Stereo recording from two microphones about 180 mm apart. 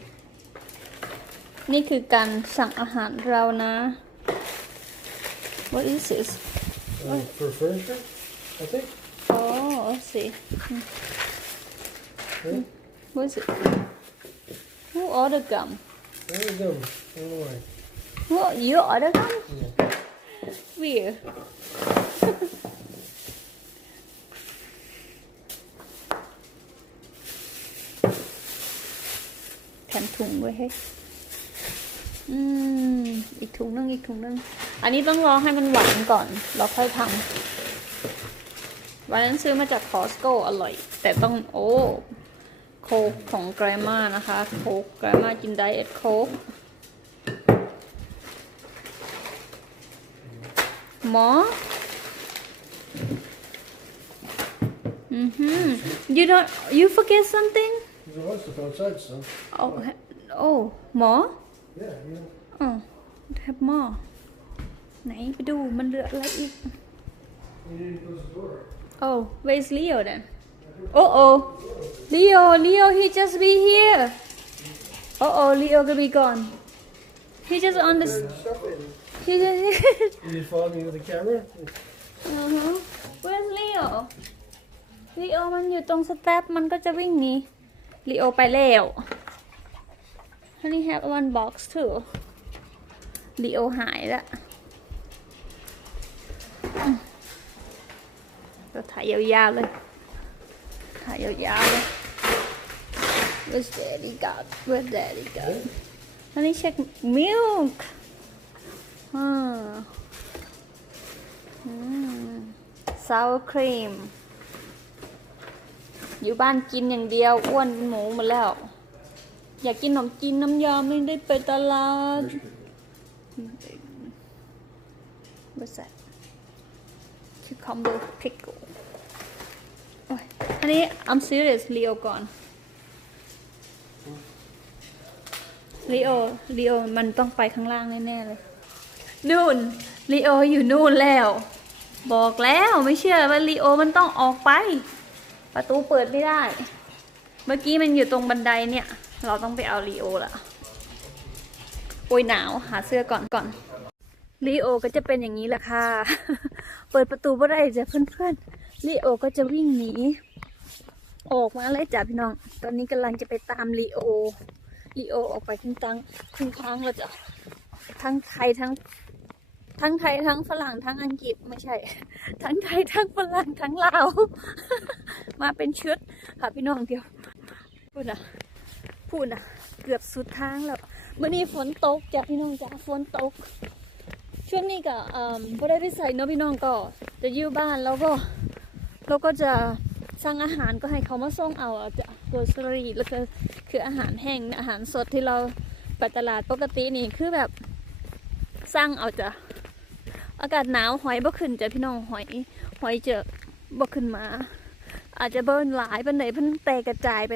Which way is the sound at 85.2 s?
20° left (ahead or behind).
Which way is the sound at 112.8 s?
15° right (ahead or behind).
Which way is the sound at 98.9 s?
35° right (ahead or behind).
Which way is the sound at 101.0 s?
15° right (ahead or behind).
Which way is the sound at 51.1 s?
75° right (ahead or behind).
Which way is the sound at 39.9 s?
20° right (ahead or behind).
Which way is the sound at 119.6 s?
25° right (ahead or behind).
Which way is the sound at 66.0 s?
15° right (ahead or behind).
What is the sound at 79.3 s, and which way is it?
Speech, 20° right (ahead or behind).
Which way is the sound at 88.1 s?
35° right (ahead or behind).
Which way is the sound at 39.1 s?
30° right (ahead or behind).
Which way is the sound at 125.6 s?
20° right (ahead or behind).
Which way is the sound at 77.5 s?
35° right (ahead or behind).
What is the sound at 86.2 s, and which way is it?
Speech, centre (ahead or behind).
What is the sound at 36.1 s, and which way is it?
Speech, 20° right (ahead or behind).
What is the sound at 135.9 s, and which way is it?
A woman's voice, 35° right (ahead or behind).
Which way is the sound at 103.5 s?
25° right (ahead or behind).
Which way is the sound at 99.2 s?
55° right (ahead or behind).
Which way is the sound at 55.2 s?
45° right (ahead or behind).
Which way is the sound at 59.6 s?
50° right (ahead or behind).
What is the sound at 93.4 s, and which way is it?
Speech, 20° right (ahead or behind).